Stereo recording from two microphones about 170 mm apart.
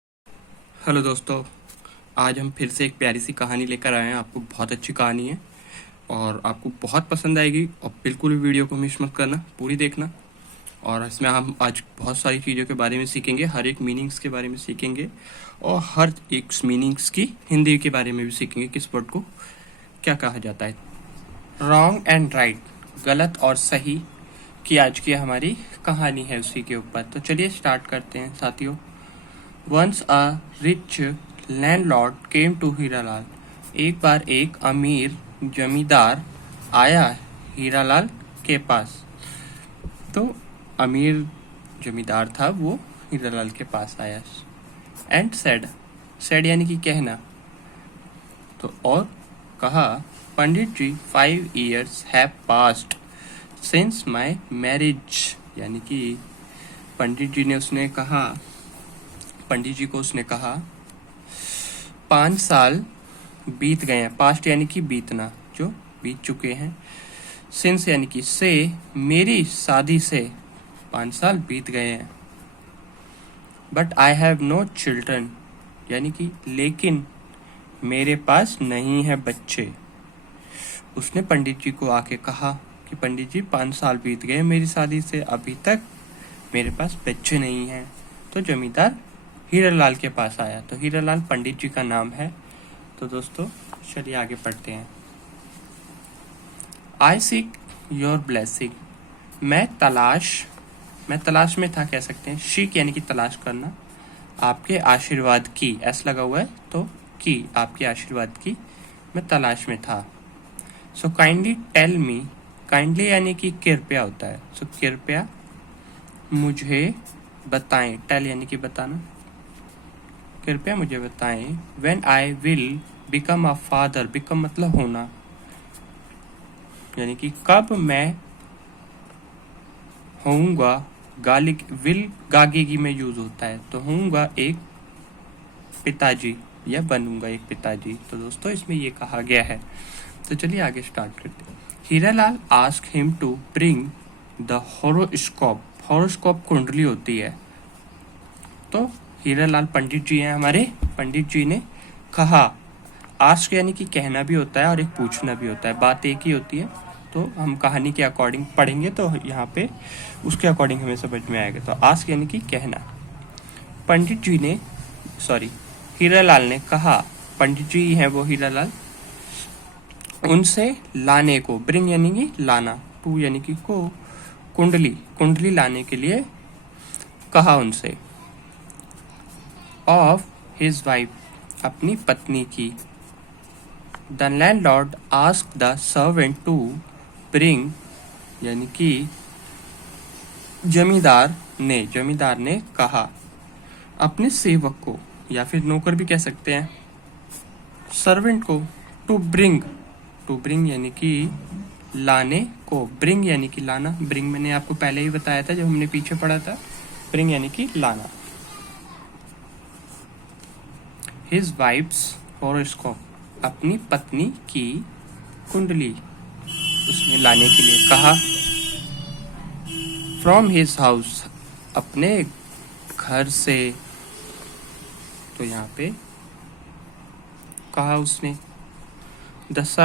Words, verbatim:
Hello दोस्तों, आज हम फिर से एक प्यारी सी कहानी लेकर आए हैं। आपको बहुत अच्छी कहानी है और आपको बहुत पसंद आएगी और बिल्कुल भी वीडियो को मिस मत करना, पूरी देखना। और इसमें हम आज बहुत सारी चीज़ों के बारे में सीखेंगे, हर एक मीनिंग्स के बारे में सीखेंगे और हर एक मीनिंग्स की हिंदी के बारे में भी सीखेंगे, किस वर्ड को क्या कहा जाता है। रॉन्ग एंड राइट, गलत और सही की आज की हमारी कहानी है उसी के ऊपर। तो चलिए स्टार्ट करते हैं साथियों। Once a rich landlord came to Hiralal. एक बार एक अमीर जमींदार आया हीरालाल के पास। तो अमीर जमींदार था, वो हीरालाल के पास आया। एंड सेड, सेड यानी कि कहना, तो और कहा, पंडित जी, five years have passed since my marriage. यानी कि पंडित जी ने उसने कहा पंडित जी को उसने कहा पाँच साल बीत गए हैं। पास्ट यानी कि बीतना, जो बीत चुके हैं। सिंस यानी कि से, मेरी शादी से पाँच साल बीत गए हैं। But I have no children, यानी कि लेकिन मेरे पास नहीं है बच्चे। उसने पंडित जी को आके कहा कि पंडित जी, पाँच साल बीत गए मेरी शादी से, अभी तक मेरे पास बच्चे नहीं हैं। तो जमींदार हीरालाल के पास आया। तो हीरालाल पंडित जी का नाम है। तो दोस्तों चलिए आगे पढ़ते हैं। आई सीक योर ब्लेसिंग, मैं तलाश मैं तलाश में था, कह सकते हैं। शीक यानी कि तलाश करना। आपके आशीर्वाद की, एस लगा हुआ है तो की, आपके आशीर्वाद की मैं तलाश में था। So kindly tell me, kindly यानी कि कृपया होता है। सो so, कृपया मुझे बताएं। टेल यानी कि बताना, कृपया मुझे बताएं। When I will become a father, become मतलब होना, यानी कि कब मैं होऊंगा। गाली विल गागेगी में यूज होता है, तो होऊंगा एक पिताजी या बनूंगा एक पिताजी। तो दोस्तों इसमें ये कहा गया है। तो चलिए आगे स्टार्ट करते हैं। Hiralal ask him to bring the horoscope. Horoscope कुंडली होती है। तो हीरालाल पंडित जी हैं हमारे। पंडित जी ने कहा, आस्क यानी कि कहना भी होता है और एक पूछना भी होता है, बात एक ही होती है। तो हम कहानी के अकॉर्डिंग पढ़ेंगे तो यहाँ पे उसके अकॉर्डिंग हमें समझ में आएगा। तो आस्क यानी कि कहना। पंडित जी ने सॉरी हीरालाल ने कहा, पंडित जी हैं वो हीरालाल, उनसे लाने को, ब्रिंग यानी कि लाना, टू यानी कि को, कुंडली कुंडली लाने के लिए कहा उनसे। ऑफ हिज वाइफ, अपनी पत्नी की। The landlord ask the servant to bring, यानी कि जमींदार ने जमींदार ने कहा अपने सेवक को, या फिर नौकर भी कह सकते हैं, सर्वेंट को, टू ब्रिंग टू ब्रिंग यानी कि लाने को। ब्रिंग यानी कि लाना। ब्रिंग मैंने आपको पहले ही बताया था जब हमने पीछे पढ़ा था। ब्रिंग यानी कि लाना। हिज वाइफ्स हॉरोस्कोप, अपनी पत्नी की कुंडली उसने लाने के लिए कहा। फ्रॉम हिज हाउस, अपने घर से। तो यहाँ पे कहा उसने। द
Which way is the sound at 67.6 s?
70° right (ahead or behind).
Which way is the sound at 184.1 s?
65° right (ahead or behind).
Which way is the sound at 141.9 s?
75° right (ahead or behind).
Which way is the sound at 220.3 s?
75° right (ahead or behind).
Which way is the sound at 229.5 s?
65° right (ahead or behind).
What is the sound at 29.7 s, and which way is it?
Speech, 75° right (ahead or behind).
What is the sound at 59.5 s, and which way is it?
Speech, 70° right (ahead or behind).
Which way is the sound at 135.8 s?
55° right (ahead or behind).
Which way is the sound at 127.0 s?
50° right (ahead or behind).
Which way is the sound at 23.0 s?
65° right (ahead or behind).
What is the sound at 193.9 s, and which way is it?
Speech, 75° right (ahead or behind).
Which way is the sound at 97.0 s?
60° right (ahead or behind).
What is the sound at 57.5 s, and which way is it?
Speech, 70° right (ahead or behind).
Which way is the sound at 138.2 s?
55° right (ahead or behind).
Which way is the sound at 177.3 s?
60° right (ahead or behind).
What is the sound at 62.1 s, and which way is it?
Speech, 65° right (ahead or behind).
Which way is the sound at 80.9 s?
60° right (ahead or behind).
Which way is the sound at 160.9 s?
50° right (ahead or behind).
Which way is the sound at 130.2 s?
65° right (ahead or behind).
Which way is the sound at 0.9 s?
65° right (ahead or behind).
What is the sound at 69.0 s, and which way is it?
Speech, 65° right (ahead or behind).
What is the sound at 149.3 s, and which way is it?
Speech, 70° right (ahead or behind).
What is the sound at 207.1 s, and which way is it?
Speech, 40° right (ahead or behind).